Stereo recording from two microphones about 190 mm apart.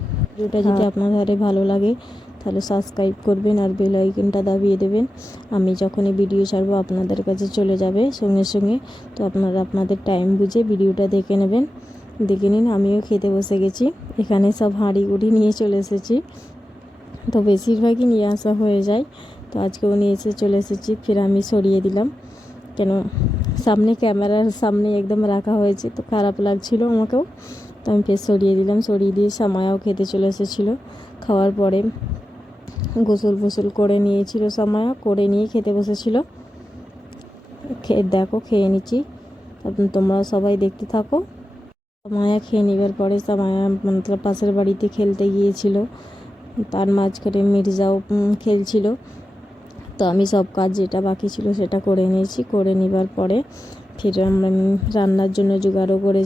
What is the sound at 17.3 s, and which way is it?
Speech, 20° left (ahead or behind).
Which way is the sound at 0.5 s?
25° left (ahead or behind).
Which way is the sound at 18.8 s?
20° left (ahead or behind).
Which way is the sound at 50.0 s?
25° left (ahead or behind).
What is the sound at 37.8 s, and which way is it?
Speech, 25° left (ahead or behind).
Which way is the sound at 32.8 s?
20° left (ahead or behind).